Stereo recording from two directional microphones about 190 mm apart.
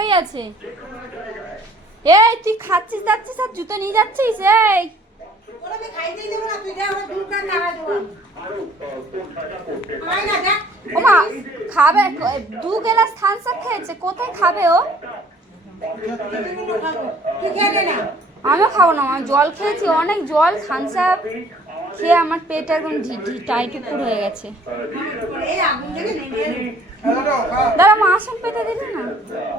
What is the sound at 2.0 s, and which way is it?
Speech, 15° right (ahead or behind).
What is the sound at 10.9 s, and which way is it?
Speech, 15° right (ahead or behind).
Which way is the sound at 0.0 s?
25° right (ahead or behind).